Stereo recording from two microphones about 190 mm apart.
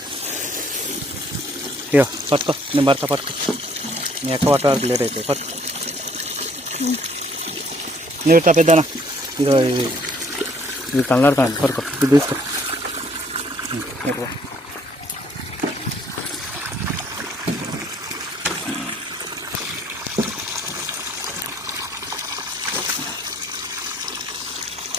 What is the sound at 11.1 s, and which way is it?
Speech, 10° left (ahead or behind).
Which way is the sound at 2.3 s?
30° right (ahead or behind).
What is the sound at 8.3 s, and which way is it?
Speech, 45° right (ahead or behind).